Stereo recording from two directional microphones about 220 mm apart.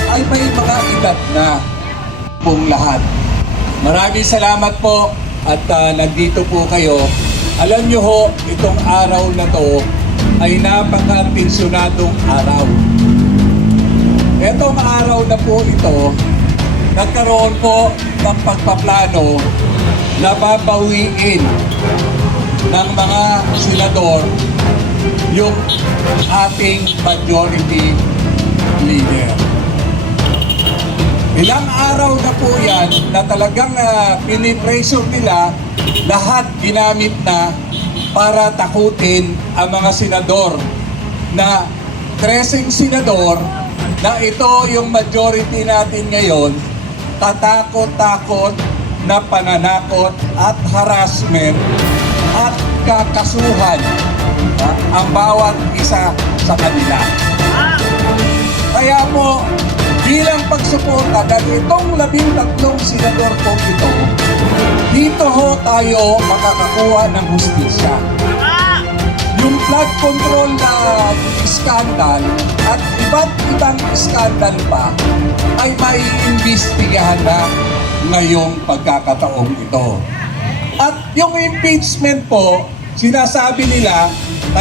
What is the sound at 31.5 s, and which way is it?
Speech, 30° right (ahead or behind).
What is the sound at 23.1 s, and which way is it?
Speech, 25° right (ahead or behind).